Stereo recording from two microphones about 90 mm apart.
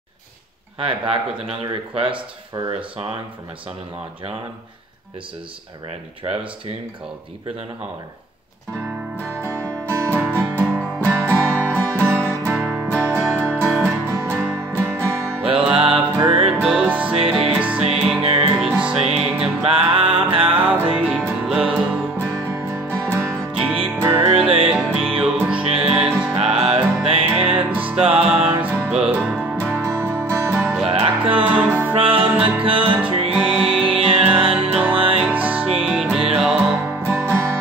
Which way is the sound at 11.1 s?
30° right (ahead or behind).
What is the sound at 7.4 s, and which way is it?
Speech, 90° right.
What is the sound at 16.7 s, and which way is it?
Music, 15° right (ahead or behind).